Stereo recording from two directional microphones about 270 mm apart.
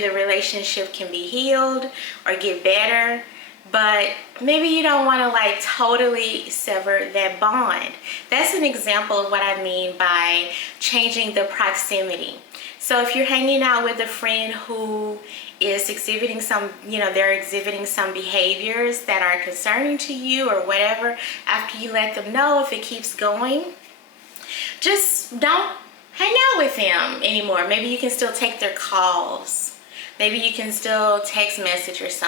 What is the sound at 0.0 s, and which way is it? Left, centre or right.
Speech, centre.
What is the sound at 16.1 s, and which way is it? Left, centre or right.
A woman's voice, centre.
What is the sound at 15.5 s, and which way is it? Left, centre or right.
Speech, centre.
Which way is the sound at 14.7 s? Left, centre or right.
Right.